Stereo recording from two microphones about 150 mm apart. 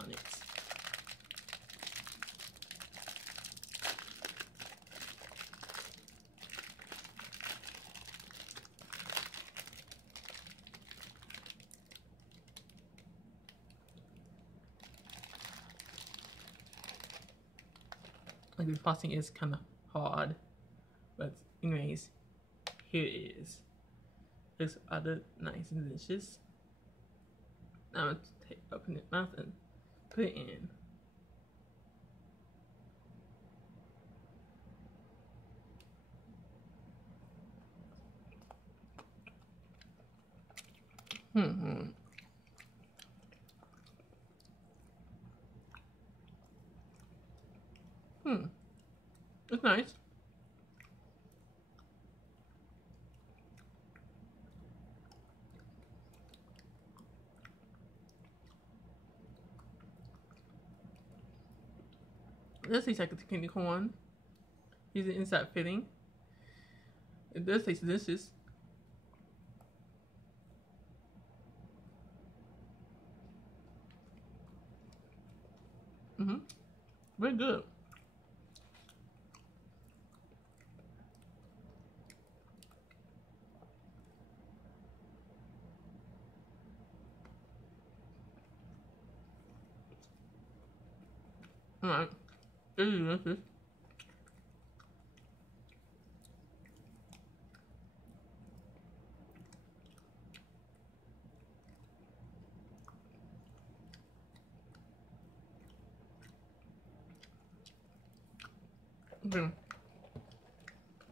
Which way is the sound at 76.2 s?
10° left (ahead or behind).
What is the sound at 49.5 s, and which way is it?
Speech, 5° left (ahead or behind).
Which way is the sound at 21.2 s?
5° left (ahead or behind).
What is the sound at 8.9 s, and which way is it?
Crumpling, 20° right (ahead or behind).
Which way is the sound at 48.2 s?
5° left (ahead or behind).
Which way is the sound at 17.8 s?
25° right (ahead or behind).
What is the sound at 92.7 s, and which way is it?
Speech, 5° left (ahead or behind).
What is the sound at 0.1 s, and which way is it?
Crumpling, 15° right (ahead or behind).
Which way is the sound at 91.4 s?
10° left (ahead or behind).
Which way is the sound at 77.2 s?
10° left (ahead or behind).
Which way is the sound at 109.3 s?
5° left (ahead or behind).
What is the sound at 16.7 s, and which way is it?
Typewriter, 25° right (ahead or behind).